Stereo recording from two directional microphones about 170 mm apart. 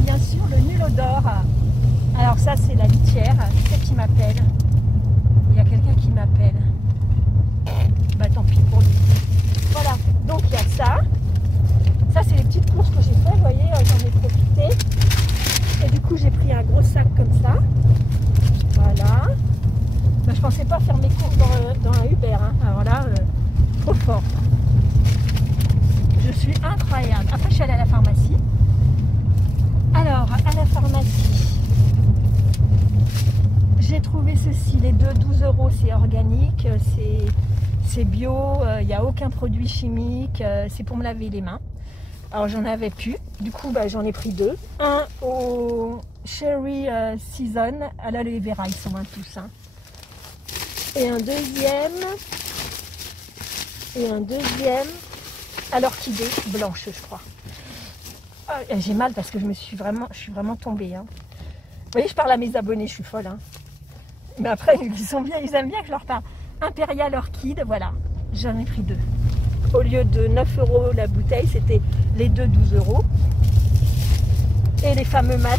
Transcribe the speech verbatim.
bien sûr le Mulodor. Alors ça c'est la litière. Qui qui m'appelle? Il y a quelqu'un qui m'appelle. Bah tant pis pour lui. Voilà, donc il y a ça. Ça c'est les petites courses que j'ai fait, vous voyez, j'en ai profité. Et du coup j'ai pris un gros sac comme ça. Voilà. Bah, je pensais pas faire mes courses dans, dans un Uber. Hein. Alors là, euh, trop fort. Je suis incroyable. Après je suis allée à la pharmacie. Alors, à la pharmacie, j'ai trouvé ceci, les deux, douze euros, c'est organique, c'est bio, il euh, n'y a aucun produit chimique, euh, c'est pour me laver les mains. Alors j'en avais plus, du coup bah, j'en ai pris deux. Un au Cherry euh, Season, à l'aloe vera, ils sont un tous. Hein. Et un deuxième, et un deuxième à l'orchidée blanche, je crois. Oh, j'ai mal parce que je me suis vraiment, je suis vraiment tombée. Hein. Vous voyez, je parle à mes abonnés, je suis folle. Hein. Mais après, ils sont bien, ils aiment bien que je leur parle. Impérial Orchide, voilà, j'en ai pris deux. Au lieu de neuf euros la bouteille, c'était les deux douze euros. Et les fameux masques.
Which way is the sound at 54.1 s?
25° left (ahead or behind).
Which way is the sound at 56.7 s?
10° left (ahead or behind).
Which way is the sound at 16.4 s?
60° right (ahead or behind).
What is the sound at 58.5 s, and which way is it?
Speech, 5° left (ahead or behind).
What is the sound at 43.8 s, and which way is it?
Speech, 15° left (ahead or behind).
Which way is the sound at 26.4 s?
Centre (ahead or behind).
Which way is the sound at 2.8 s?
Centre (ahead or behind).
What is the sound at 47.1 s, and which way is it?
Speech, 10° right (ahead or behind).